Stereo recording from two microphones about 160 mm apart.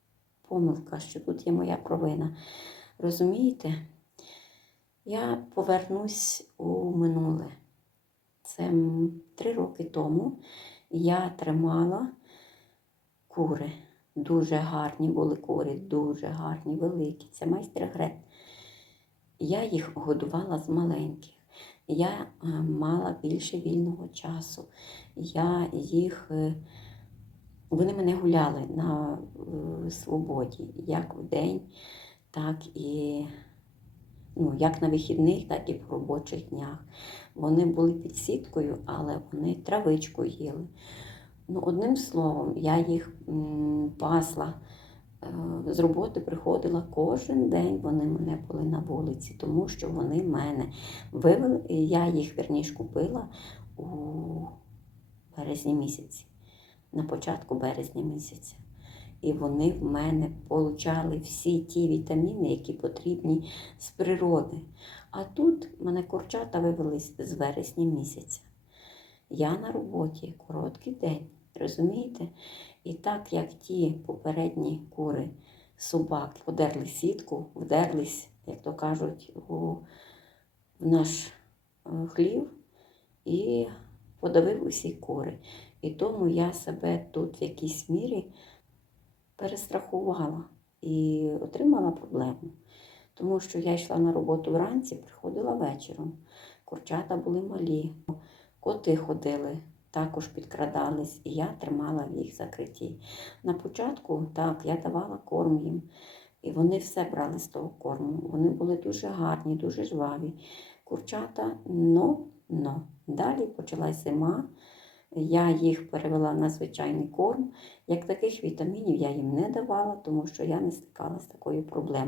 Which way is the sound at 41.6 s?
30° left (ahead or behind).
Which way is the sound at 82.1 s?
35° left (ahead or behind).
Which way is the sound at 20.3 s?
30° left (ahead or behind).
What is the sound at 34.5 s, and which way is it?
Speech, 30° left (ahead or behind).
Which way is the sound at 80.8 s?
35° left (ahead or behind).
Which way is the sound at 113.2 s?
30° left (ahead or behind).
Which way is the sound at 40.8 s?
35° left (ahead or behind).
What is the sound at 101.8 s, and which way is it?
Speech, 35° left (ahead or behind).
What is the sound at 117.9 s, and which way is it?
Speech, 30° left (ahead or behind).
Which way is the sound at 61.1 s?
30° left (ahead or behind).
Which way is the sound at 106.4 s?
35° left (ahead or behind).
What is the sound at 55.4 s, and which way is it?
Speech, 30° left (ahead or behind).